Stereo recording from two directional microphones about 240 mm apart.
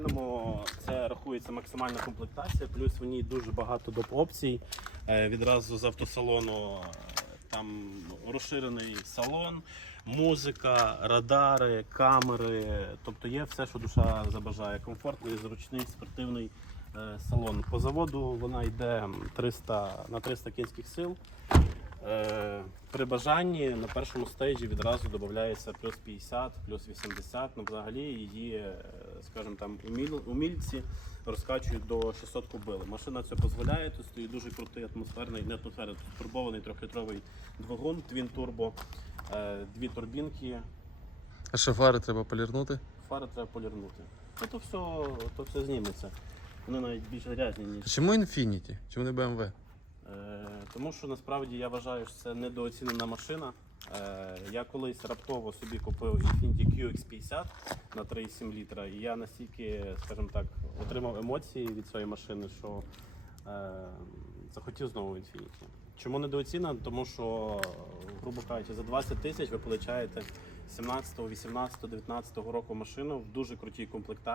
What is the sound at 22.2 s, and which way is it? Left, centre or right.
Speech, centre.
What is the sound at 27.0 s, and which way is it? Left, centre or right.
Speech, centre.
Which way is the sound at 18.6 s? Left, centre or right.
Centre.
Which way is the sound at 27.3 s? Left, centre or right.
Centre.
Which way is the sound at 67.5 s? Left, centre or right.
Centre.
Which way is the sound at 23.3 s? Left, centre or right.
Left.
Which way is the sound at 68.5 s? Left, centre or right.
Centre.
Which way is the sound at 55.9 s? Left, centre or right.
Centre.